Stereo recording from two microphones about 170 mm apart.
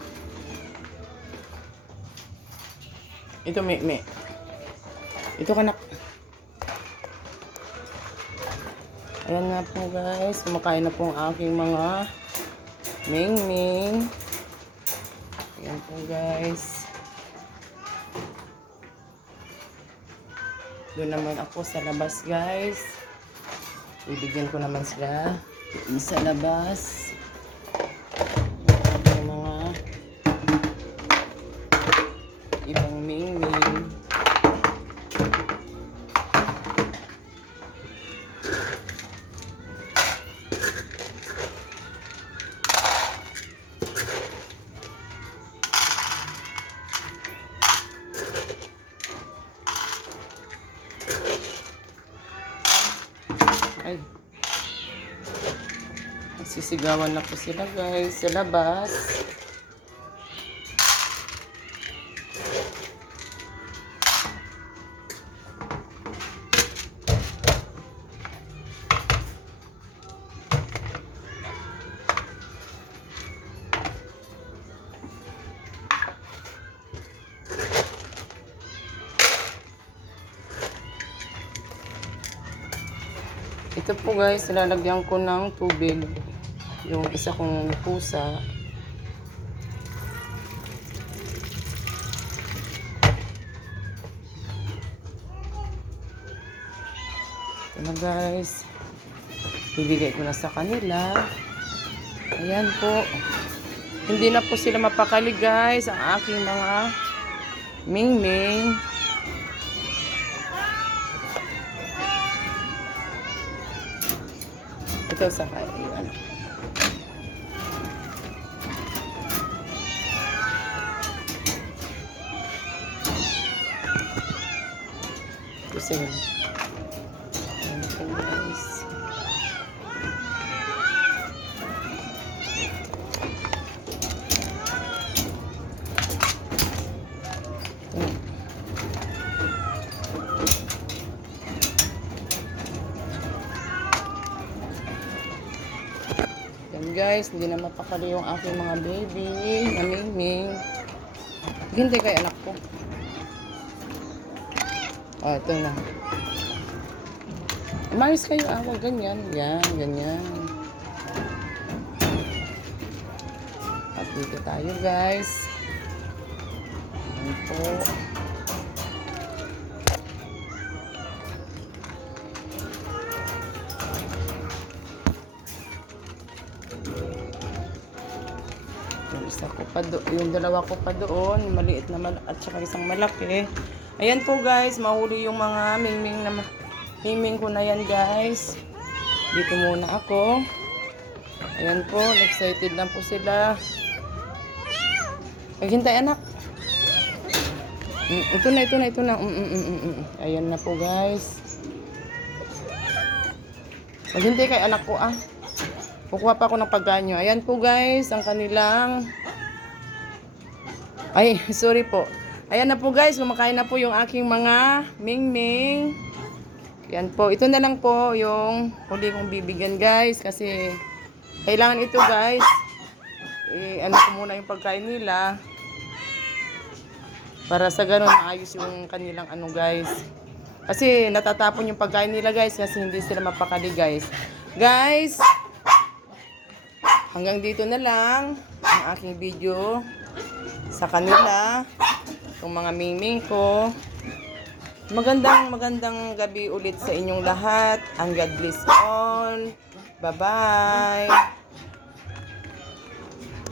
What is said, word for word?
Ito, me, me. Ito kanak. Ayan na po guys. Kumakain na po ang aking mga ming-ming. Ayan po guys. Doon naman ako sa labas guys. Ibigyan ko naman sila sa labas. Yung mga ibang ming-ming. Ay, nagsisigawan na po sila guys sa labas. Ito po guys, lalagyan ko ng tubig yung isa kong pusa. Ito na guys, bibigay ko na sa kanila. Ayan po, hindi na po sila mapakali guys ang aking mga ming-ming. Ito sa kayo, ano. Gusto yun. Ayan po guys. Guys, hindi na mapakali yung aking mga baby na ming-ming. Hindi kay anak ko. Oh, ito na. Umayos kayo, ah, wag ganyan. Yan, ganyan. At dito tayo guys. Ayan po. Isa ko pa do, yung dalawa ko pa doon, maliit na mal at saka isang malaki. Ayan po guys, mahuli yung mga ming-ming na ming-ming ko na yan guys. Dito muna ako. Ayan po, excited lang po sila. Maghintay anak. Ito na, ito na, ito na. Mm, mm, mm, mm. Ayan na po guys. Maghintay kay anak ko ah. Kukuha pa ako ng pagkain nyo. Ayan po guys, ang kanilang... Ay, sorry po. Ayan na po guys, kumakain na po yung aking mga ming-ming. Ayan po, ito na lang po yung huli kong bibigyan guys. Kasi kailangan ito guys. Eh, ano ko muna yung pagkain nila. Para sa ganun, maayos yung kanilang ano guys. Kasi natatapon yung pagkain nila guys. Kasi hindi sila mapakali guys. Guys... Hanggang dito na lang ang aking video sa kanila, itong mga ming-ming ko. Magandang magandang gabi ulit sa inyong lahat. And God bless all. Bye-bye.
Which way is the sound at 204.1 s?
20° left (ahead or behind).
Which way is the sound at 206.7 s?
45° left (ahead or behind).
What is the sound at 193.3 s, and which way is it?
Speech, 20° left (ahead or behind).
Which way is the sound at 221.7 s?
20° left (ahead or behind).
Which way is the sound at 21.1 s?
Centre (ahead or behind).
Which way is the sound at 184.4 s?
15° left (ahead or behind).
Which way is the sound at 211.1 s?
20° left (ahead or behind).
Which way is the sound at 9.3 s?
15° left (ahead or behind).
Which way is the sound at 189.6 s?
35° left (ahead or behind).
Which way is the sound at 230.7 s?
20° left (ahead or behind).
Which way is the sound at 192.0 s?
10° left (ahead or behind).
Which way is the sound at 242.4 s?
30° left (ahead or behind).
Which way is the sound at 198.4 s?
45° left (ahead or behind).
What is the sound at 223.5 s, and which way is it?
Speech, 15° left (ahead or behind).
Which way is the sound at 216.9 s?
10° left (ahead or behind).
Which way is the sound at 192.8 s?
45° left (ahead or behind).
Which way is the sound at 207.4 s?
20° left (ahead or behind).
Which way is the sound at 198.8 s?
30° left (ahead or behind).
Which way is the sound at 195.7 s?
25° left (ahead or behind).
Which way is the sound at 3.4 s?
10° left (ahead or behind).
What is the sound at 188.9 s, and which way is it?
Cat, 10° left (ahead or behind).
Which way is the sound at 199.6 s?
30° left (ahead or behind).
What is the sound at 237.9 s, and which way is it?
A man's voice, 20° left (ahead or behind).